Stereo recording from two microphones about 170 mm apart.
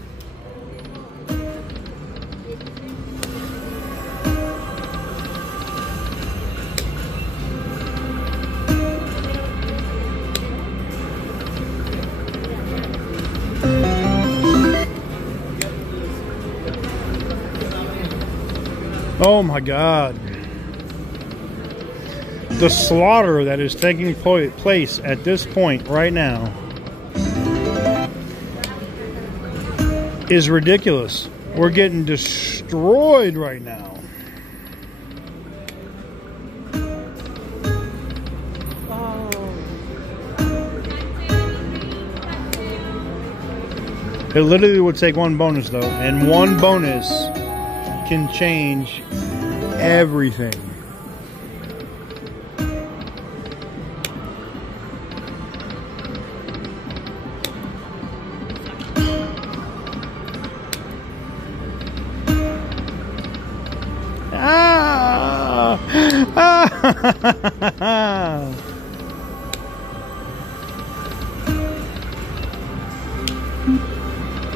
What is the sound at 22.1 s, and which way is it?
Music, 20° left (ahead or behind).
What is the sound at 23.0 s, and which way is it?
Speech, centre (ahead or behind).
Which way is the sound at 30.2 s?
20° left (ahead or behind).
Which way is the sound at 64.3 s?
25° left (ahead or behind).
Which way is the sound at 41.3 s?
Centre (ahead or behind).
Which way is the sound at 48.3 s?
5° right (ahead or behind).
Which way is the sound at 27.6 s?
25° right (ahead or behind).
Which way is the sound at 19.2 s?
20° left (ahead or behind).